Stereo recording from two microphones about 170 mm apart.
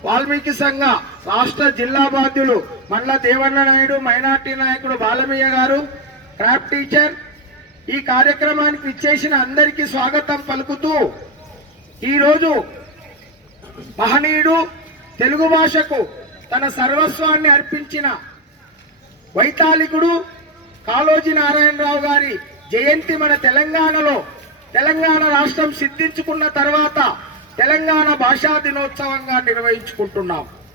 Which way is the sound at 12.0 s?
25° right (ahead or behind).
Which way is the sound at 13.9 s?
20° right (ahead or behind).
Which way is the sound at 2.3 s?
30° right (ahead or behind).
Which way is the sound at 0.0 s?
15° right (ahead or behind).